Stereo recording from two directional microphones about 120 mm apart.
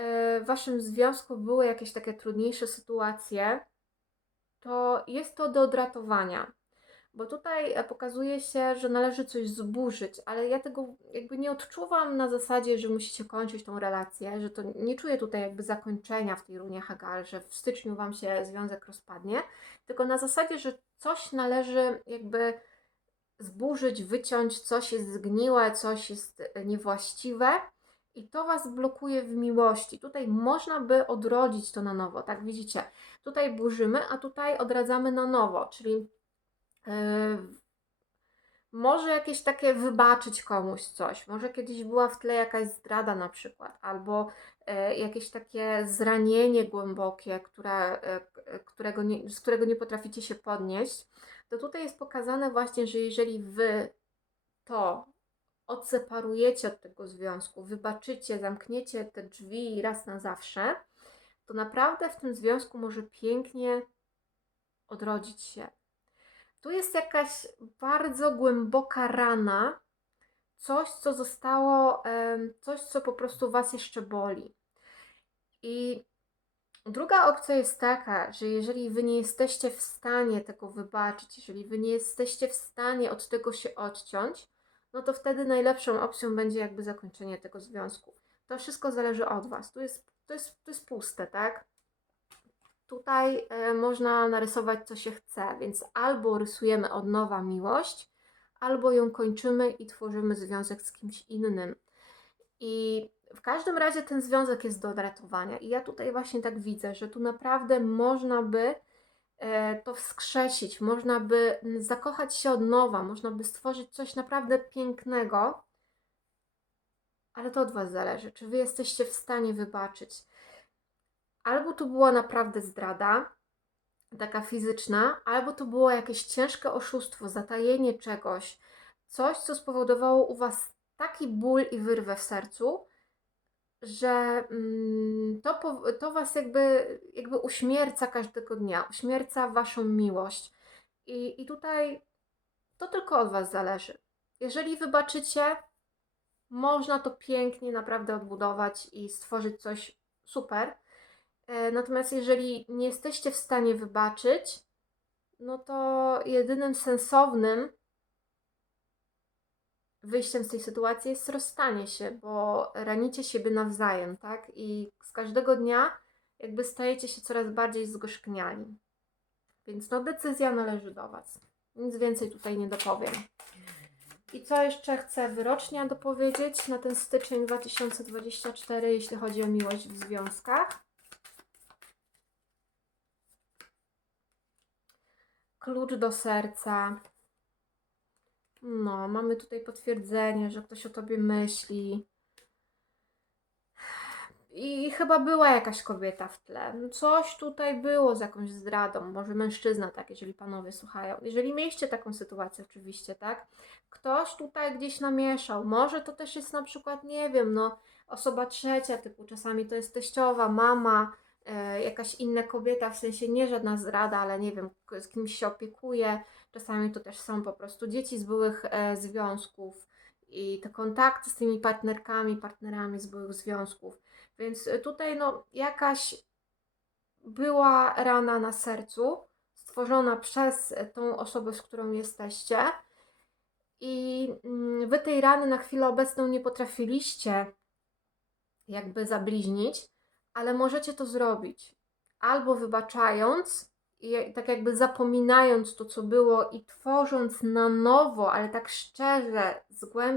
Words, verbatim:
w waszym związku były jakieś takie trudniejsze sytuacje, to jest to do odratowania. Bo tutaj pokazuje się, że należy coś zburzyć, ale ja tego jakby nie odczuwam na zasadzie, że musicie kończyć tą relację, że to nie czuję tutaj jakby zakończenia w tej runie Hagar, że w styczniu wam się związek rozpadnie, tylko na zasadzie, że coś należy jakby zburzyć, wyciąć, coś jest zgniłe, coś jest niewłaściwe i to was blokuje w miłości. Tutaj można by odrodzić to na nowo, tak widzicie? Tutaj burzymy, a tutaj odradzamy na nowo, czyli Yy, może jakieś takie wybaczyć komuś coś, może kiedyś była w tle jakaś zdrada na przykład, albo yy, jakieś takie zranienie głębokie, które, yy, którego nie, z którego nie potraficie się podnieść, to tutaj jest pokazane właśnie, że jeżeli wy to odseparujecie od tego związku, wybaczycie, zamkniecie te drzwi raz na zawsze, to naprawdę w tym związku może pięknie odrodzić się. Tu jest jakaś bardzo głęboka rana, coś, co zostało, coś, co po prostu was jeszcze boli. I druga opcja jest taka, że jeżeli wy nie jesteście w stanie tego wybaczyć, jeżeli wy nie jesteście w stanie od tego się odciąć, no to wtedy najlepszą opcją będzie jakby zakończenie tego związku. To wszystko zależy od was. Tu jest, to jest, to jest puste, tak? Tutaj e, można narysować, co się chce, więc albo rysujemy od nowa miłość, albo ją kończymy i tworzymy związek z kimś innym. I w każdym razie ten związek jest do odratowania. I ja tutaj właśnie tak widzę, że tu naprawdę można by e, to wskrzesić, można by zakochać się od nowa, można by stworzyć coś naprawdę pięknego, ale to od was zależy, czy wy jesteście w stanie wybaczyć. Albo to była naprawdę zdrada, taka fizyczna, albo to było jakieś ciężkie oszustwo, zatajenie czegoś, coś, co spowodowało u was taki ból i wyrwę w sercu, że mm, to, to was jakby, jakby uśmierca każdego dnia, uśmierca waszą miłość. I, I tutaj to tylko od was zależy. Jeżeli wybaczycie, można to pięknie naprawdę odbudować i stworzyć coś super. Natomiast jeżeli nie jesteście w stanie wybaczyć, no to jedynym sensownym wyjściem z tej sytuacji jest rozstanie się, bo ranicie siebie nawzajem, tak? I z każdego dnia jakby stajecie się coraz bardziej zgorzkniani. Więc no decyzja należy do was. Nic więcej tutaj nie dopowiem. I co jeszcze chcę wyrocznia dopowiedzieć na ten styczeń dwa tysiące dwudziesty czwarty, jeśli chodzi o miłość w związkach? Klucz do serca. No, mamy tutaj potwierdzenie, że ktoś o tobie myśli. I chyba była jakaś kobieta w tle. Coś tutaj było z jakąś zdradą. Może mężczyzna, tak, jeżeli panowie słuchają. Jeżeli mieliście taką sytuację oczywiście, tak. Ktoś tutaj gdzieś namieszał. Może to też jest na przykład, nie wiem, no, osoba trzecia, typu czasami to jest teściowa, mama, jakaś inna kobieta, w sensie nie żadna zdrada, ale nie wiem, z kimś się opiekuje. Czasami to też są po prostu dzieci z byłych e, związków i te kontakty z tymi partnerkami, partnerami z byłych związków. Więc tutaj no jakaś była rana na sercu stworzona przez tą osobę, z którą jesteście i mm, wy tej rany na chwilę obecną nie potrafiliście jakby zabliźnić, ale możecie to zrobić albo wybaczając i tak jakby zapominając to, co było i tworząc na nowo, ale tak szczerze, z głębi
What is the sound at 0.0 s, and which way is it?
Speech, 50° left (ahead or behind).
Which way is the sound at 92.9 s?
25° left (ahead or behind).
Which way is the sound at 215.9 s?
45° left (ahead or behind).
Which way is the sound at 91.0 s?
35° left (ahead or behind).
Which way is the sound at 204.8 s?
40° left (ahead or behind).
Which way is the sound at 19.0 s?
35° left (ahead or behind).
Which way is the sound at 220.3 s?
30° left (ahead or behind).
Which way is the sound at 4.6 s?
40° left (ahead or behind).